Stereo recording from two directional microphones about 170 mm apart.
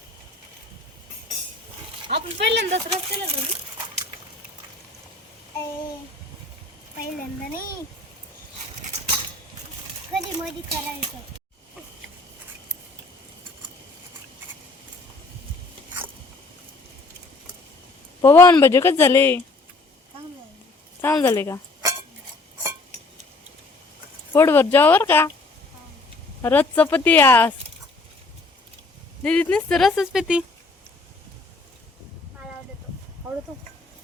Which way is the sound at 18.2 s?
15° left (ahead or behind).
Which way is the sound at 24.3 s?
15° left (ahead or behind).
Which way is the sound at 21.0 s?
15° left (ahead or behind).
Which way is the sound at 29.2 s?
5° left (ahead or behind).